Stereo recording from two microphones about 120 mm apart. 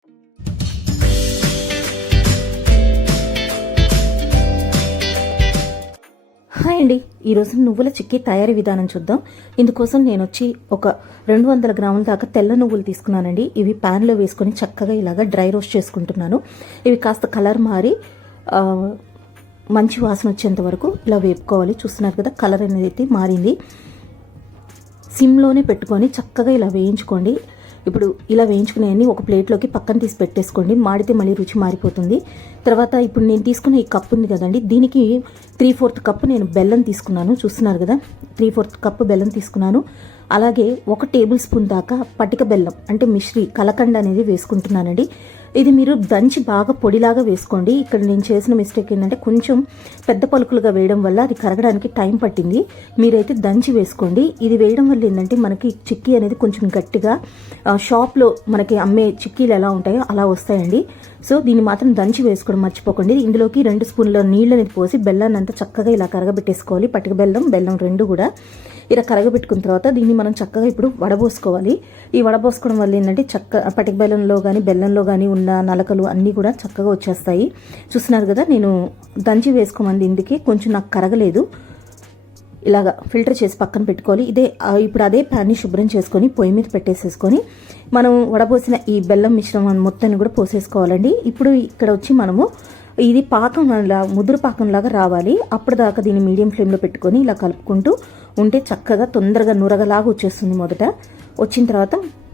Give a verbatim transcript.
Hi అండి, ఈరోజు నువ్వుల చిక్కీ తయారీ విధానం చూద్దాం. ఇందుకోసం నేను వచ్చి ఒక రెండు వందల గ్రాముల దాకా తెల్ల నువ్వులు తీసుకున్నానండి. ఇవి ప్యాన్లో వేసుకొని చక్కగా ఇలాగా డ్రై రోస్ట్ చేసుకుంటున్నాను. ఇవి కాస్త కలర్ మారి మంచి వాసన వచ్చేంత వరకు ఇలా వేపుకోవాలి. చూస్తున్నారు కదా, కలర్ అనేది మారింది. సిమ్లోనే పెట్టుకొని చక్కగా ఇలా వేయించుకోండి. ఇప్పుడు ఇలా వేయించుకునేవన్నీ ఒక ప్లేట్లోకి పక్కన తీసి పెట్టేసుకోండి. మాడితే మళ్ళీ రుచి మారిపోతుంది. తర్వాత ఇప్పుడు నేను తీసుకున్న ఈ కప్పు ఉంది కదండి, దీనికి త్రీ ఫోర్త్ కప్పు నేను బెల్లం తీసుకున్నాను. చూస్తున్నారు కదా, త్రీ ఫోర్త్ కప్పు బెల్లం తీసుకున్నాను. అలాగే ఒక టేబుల్ స్పూన్ దాకా పటిక బెల్లం అంటే మిశ్రీ కలకండ అనేది వేసుకుంటున్నానండి. ఇది మీరు దంచి బాగా పొడిలాగా వేసుకోండి. ఇక్కడ నేను చేసిన మిస్టేక్ ఏంటంటే కొంచెం పెద్ద పలుకులుగా వేయడం వల్ల అది కరగడానికి టైం పట్టింది. మీరైతే దంచి వేసుకోండి. ఇది వేయడం వల్ల ఏంటంటే మనకి చిక్కీ అనేది కొంచెం గట్టిగా షాప్లో మనకి అమ్మే చిక్కీలు ఎలా ఉంటాయో అలా వస్తాయండి. సో దీన్ని మాత్రం దంచి వేసుకోవడం మర్చిపోకండి. ఇందులోకి రెండు స్పూన్ల నీళ్ళు అనేది పోసి బెల్లాన్ని అంతా చక్కగా ఇలా కరగబెట్టేసుకోవాలి. పటిక బెల్లం బెల్లం రెండు కూడా ఇలా కరగబెట్టుకున్న తర్వాత దీన్ని మనం చక్కగా ఇప్పుడు వడబోసుకోవాలి. ఈ వడబోసుకోవడం వల్ల ఏంటంటే చక్క పటిక బెల్లంలో కానీ బెల్లంలో కానీ ఉన్న నలకలు అన్నీ కూడా చక్కగా వచ్చేస్తాయి. చూస్తున్నారు కదా, నేను దంచి వేసుకోమంది ఇందుకే కొంచెం నాకు కరగలేదు. ఇలాగా ఫిల్టర్ చేసి పక్కన పెట్టుకోవాలి. ఇదే ఇప్పుడు అదే ప్యాన్ని శుభ్రం చేసుకొని పొయ్యి మీద పెట్టేసేసుకొని మనం వడబోసిన ఈ బెల్లం మిశ్రమం మొత్తాన్ని కూడా పోసేసుకోవాలండి. ఇప్పుడు ఇక్కడ వచ్చి మనము ఇది పాకం ముదురు పాకంలాగా రావాలి. అప్పటిదాకా దీన్ని మీడియం ఫ్లేమ్లో పెట్టుకొని ఇలా కలుపుకుంటూ ఉంటే చక్కగా తొందరగా నురగలాగా వచ్చేస్తుంది. మొదట వచ్చిన తర్వాత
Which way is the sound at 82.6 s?
30° left (ahead or behind).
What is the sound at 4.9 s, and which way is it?
Music, centre (ahead or behind).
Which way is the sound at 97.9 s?
Centre (ahead or behind).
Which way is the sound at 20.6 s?
30° left (ahead or behind).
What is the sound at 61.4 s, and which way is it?
A woman's voice, 25° left (ahead or behind).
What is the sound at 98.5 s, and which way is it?
Speech, 20° left (ahead or behind).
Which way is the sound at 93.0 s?
15° left (ahead or behind).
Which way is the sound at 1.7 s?
Centre (ahead or behind).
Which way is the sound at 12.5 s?
10° left (ahead or behind).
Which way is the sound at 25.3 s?
30° left (ahead or behind).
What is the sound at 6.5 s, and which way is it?
A woman's voice, 25° left (ahead or behind).